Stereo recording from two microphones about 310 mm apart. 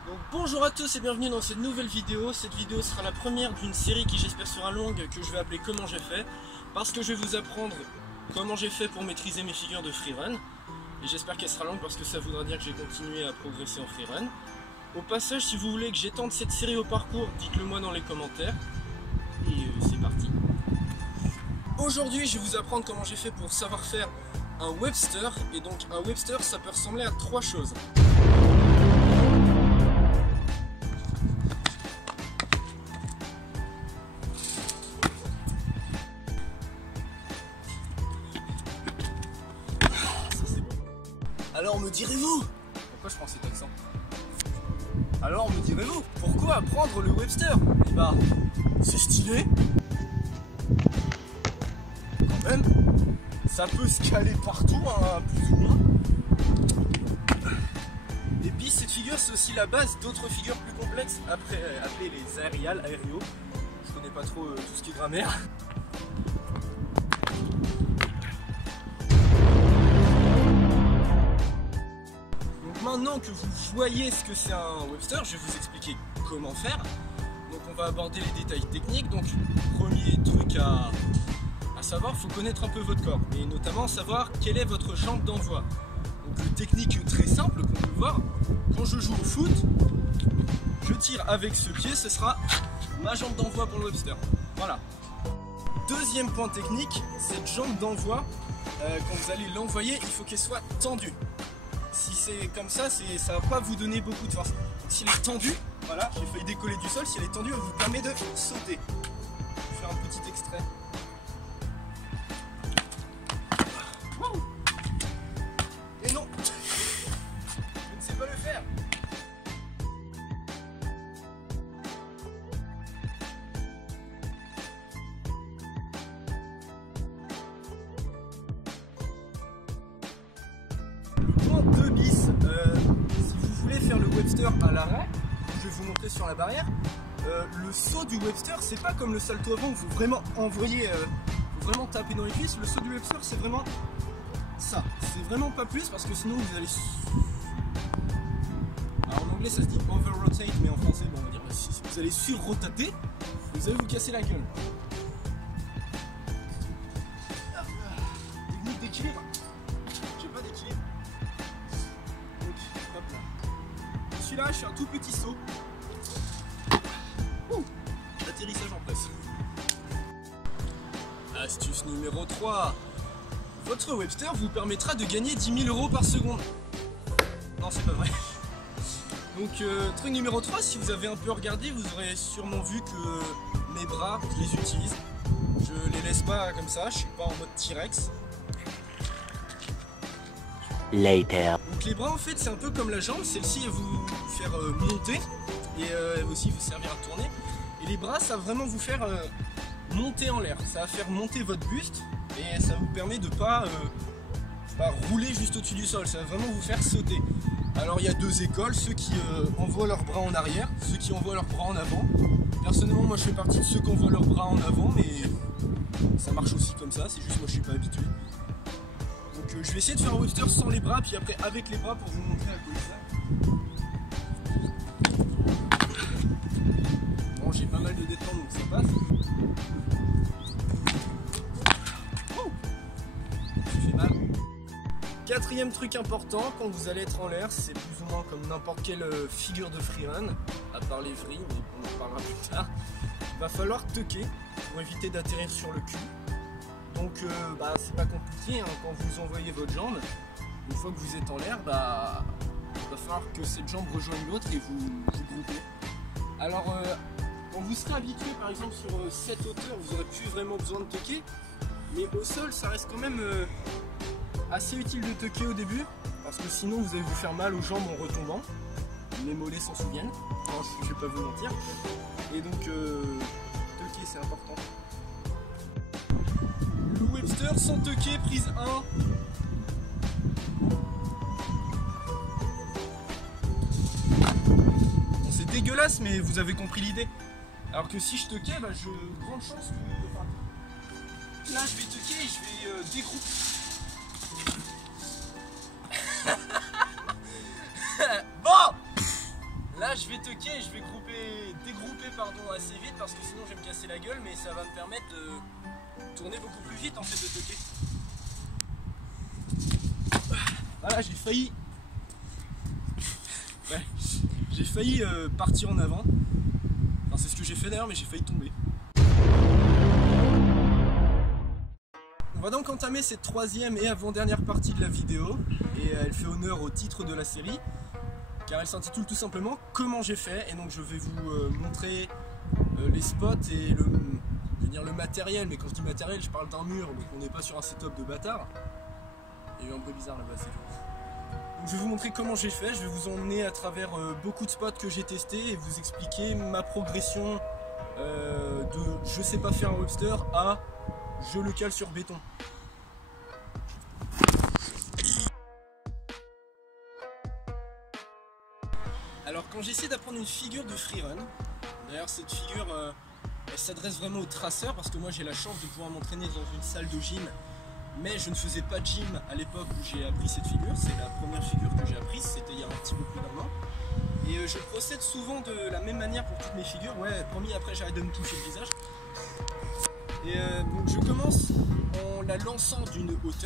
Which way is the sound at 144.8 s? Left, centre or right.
Centre.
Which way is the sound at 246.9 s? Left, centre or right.
Centre.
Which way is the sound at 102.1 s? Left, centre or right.
Centre.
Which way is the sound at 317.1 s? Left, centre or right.
Centre.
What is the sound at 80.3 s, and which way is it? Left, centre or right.
Speech, right.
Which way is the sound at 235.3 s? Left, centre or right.
Centre.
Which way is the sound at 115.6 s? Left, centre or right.
Centre.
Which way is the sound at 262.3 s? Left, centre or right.
Centre.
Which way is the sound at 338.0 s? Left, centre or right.
Centre.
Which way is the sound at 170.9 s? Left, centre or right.
Centre.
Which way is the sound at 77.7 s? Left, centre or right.
Centre.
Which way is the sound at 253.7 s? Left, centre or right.
Centre.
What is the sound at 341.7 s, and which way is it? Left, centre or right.
Speech, centre.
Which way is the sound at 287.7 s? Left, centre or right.
Centre.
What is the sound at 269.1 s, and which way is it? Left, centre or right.
Music, centre.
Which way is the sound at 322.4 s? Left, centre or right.
Centre.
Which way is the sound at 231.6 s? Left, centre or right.
Centre.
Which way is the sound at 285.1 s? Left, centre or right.
Centre.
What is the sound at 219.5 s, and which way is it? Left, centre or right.
Speech, centre.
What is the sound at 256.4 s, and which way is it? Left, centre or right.
Speech, centre.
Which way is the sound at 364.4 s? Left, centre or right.
Centre.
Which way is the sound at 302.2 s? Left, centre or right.
Centre.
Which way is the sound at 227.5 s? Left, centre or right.
Centre.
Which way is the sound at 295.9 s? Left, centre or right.
Centre.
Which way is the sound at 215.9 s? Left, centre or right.
Centre.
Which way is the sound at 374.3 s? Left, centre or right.
Centre.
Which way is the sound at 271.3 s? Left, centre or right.
Centre.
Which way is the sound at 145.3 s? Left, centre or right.
Centre.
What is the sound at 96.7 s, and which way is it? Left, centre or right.
Speech, centre.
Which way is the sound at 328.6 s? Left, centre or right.
Centre.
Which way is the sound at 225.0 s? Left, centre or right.
Centre.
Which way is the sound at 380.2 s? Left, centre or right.
Centre.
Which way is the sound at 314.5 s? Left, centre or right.
Centre.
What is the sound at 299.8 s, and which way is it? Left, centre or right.
Music, centre.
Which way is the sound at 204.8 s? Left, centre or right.
Centre.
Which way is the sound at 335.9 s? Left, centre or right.
Centre.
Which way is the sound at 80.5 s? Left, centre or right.
Centre.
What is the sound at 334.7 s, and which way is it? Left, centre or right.
Speech, centre.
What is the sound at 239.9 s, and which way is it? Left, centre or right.
Speech, centre.